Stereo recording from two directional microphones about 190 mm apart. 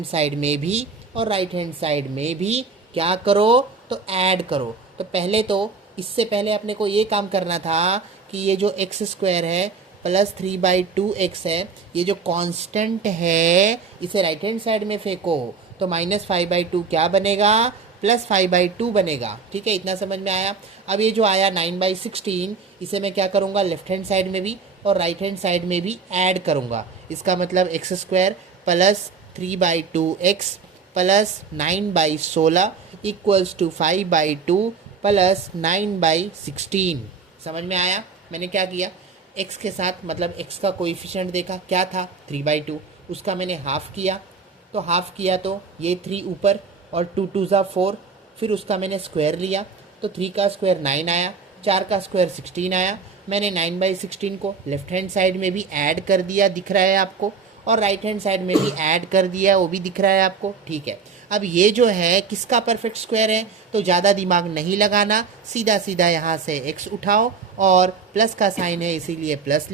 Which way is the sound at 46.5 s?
35° right (ahead or behind).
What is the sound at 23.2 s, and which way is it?
A woman's voice, 35° right (ahead or behind).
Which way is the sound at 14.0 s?
25° right (ahead or behind).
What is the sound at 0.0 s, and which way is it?
A woman's voice, 35° right (ahead or behind).